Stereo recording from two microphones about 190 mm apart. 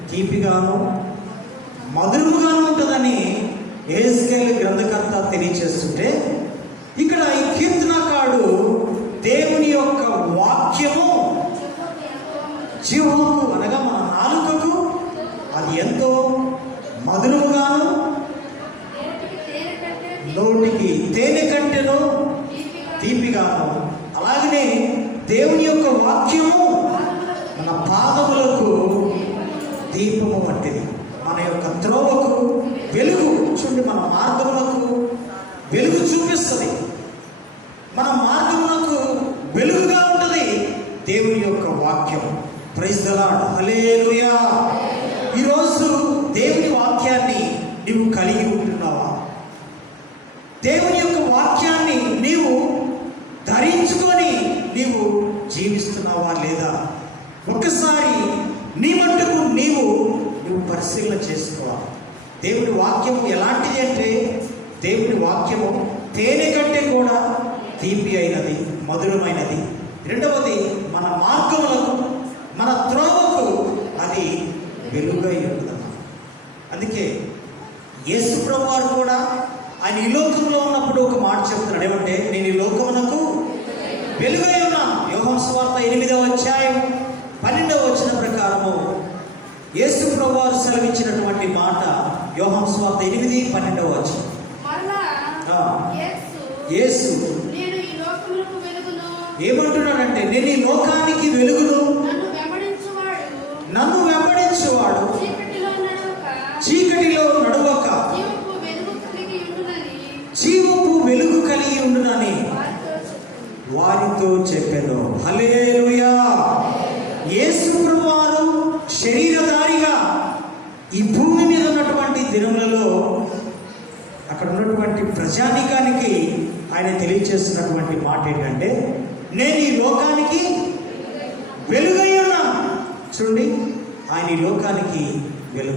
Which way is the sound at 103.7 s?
65° right (ahead or behind).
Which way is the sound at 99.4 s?
65° right (ahead or behind).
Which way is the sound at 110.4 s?
65° right (ahead or behind).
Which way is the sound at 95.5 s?
65° right (ahead or behind).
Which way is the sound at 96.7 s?
65° right (ahead or behind).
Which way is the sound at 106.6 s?
65° right (ahead or behind).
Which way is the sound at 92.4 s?
65° right (ahead or behind).